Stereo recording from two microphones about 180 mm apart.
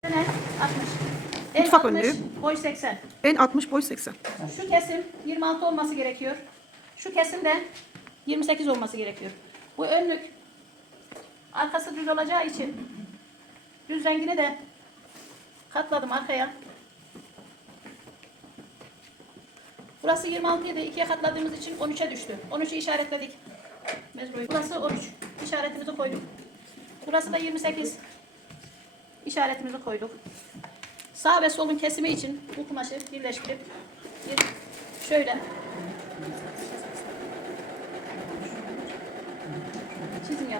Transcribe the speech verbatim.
Ne? altmış. En mutfak önlüğü. Boy seksen. En altmış boy seksen. Şu kesim yirmi altı olması gerekiyor. Şu kesim de yirmi sekiz olması gerekiyor. Bu önlük arkası düz olacağı için düz rengini de katladım arkaya. Burası yirmi altıyı da ikiye katladığımız için on üçe düştü. on üçü işaretledik. Burası on üç. İşaretimizi koyduk. Burası da yirmi sekiz. İşaretimizi koyduk. Sağ ve solun kesimi için bu kumaşı birleştirip bir şöyle çizim yaptık.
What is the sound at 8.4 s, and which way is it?
A woman's voice, 30° right (ahead or behind).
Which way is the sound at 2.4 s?
15° right (ahead or behind).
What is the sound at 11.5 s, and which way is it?
A woman's voice, 15° right (ahead or behind).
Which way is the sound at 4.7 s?
25° right (ahead or behind).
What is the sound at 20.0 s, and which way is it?
A woman's voice, 25° right (ahead or behind).